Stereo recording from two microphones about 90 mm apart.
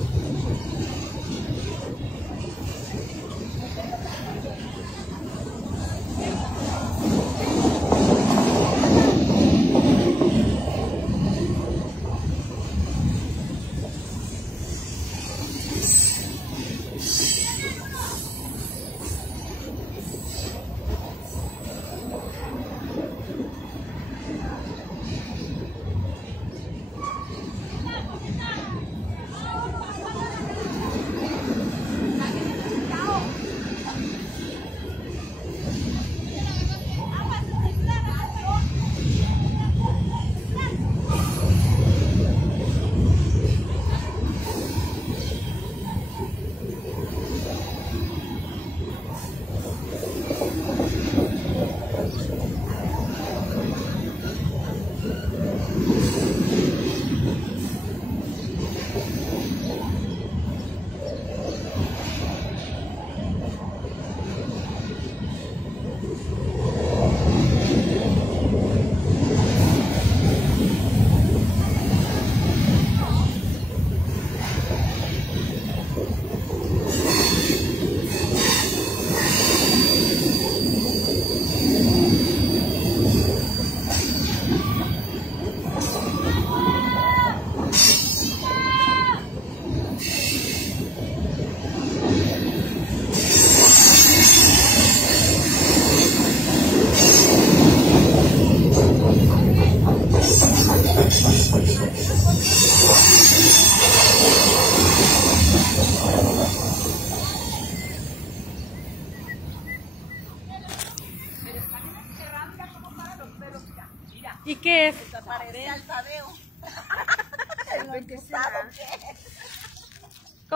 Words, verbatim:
¿Y qué es? Desapareceré al Tadeo. ¿Qué será?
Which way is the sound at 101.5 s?
Centre (ahead or behind).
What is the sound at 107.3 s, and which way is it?
Train, 20° right (ahead or behind).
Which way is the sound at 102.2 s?
10° left (ahead or behind).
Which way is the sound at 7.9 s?
20° left (ahead or behind).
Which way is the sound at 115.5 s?
20° right (ahead or behind).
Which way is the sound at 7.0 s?
10° left (ahead or behind).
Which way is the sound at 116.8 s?
25° right (ahead or behind).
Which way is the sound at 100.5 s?
20° left (ahead or behind).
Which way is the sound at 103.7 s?
20° left (ahead or behind).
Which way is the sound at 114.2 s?
15° right (ahead or behind).